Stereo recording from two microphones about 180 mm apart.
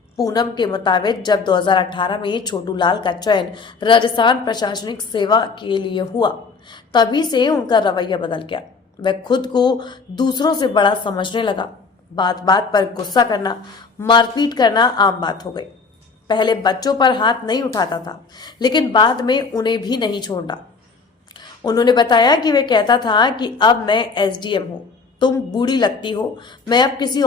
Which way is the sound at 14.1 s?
25° left (ahead or behind).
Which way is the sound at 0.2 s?
20° left (ahead or behind).